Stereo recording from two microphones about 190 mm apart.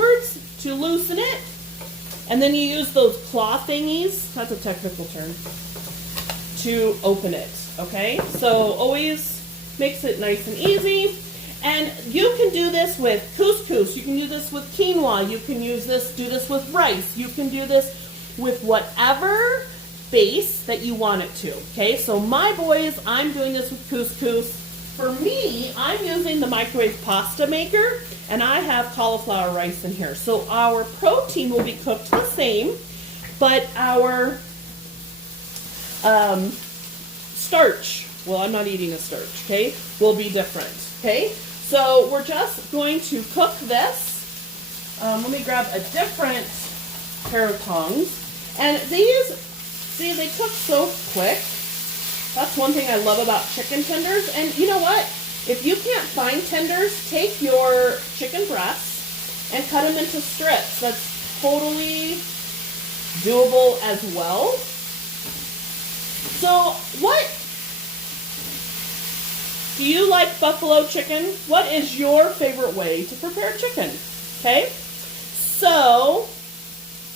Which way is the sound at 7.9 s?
35° right (ahead or behind).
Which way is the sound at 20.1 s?
25° right (ahead or behind).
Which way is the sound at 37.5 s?
30° right (ahead or behind).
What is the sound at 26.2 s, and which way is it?
Speech, 30° right (ahead or behind).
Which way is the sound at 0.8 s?
30° right (ahead or behind).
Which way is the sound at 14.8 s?
25° right (ahead or behind).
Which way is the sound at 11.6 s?
35° right (ahead or behind).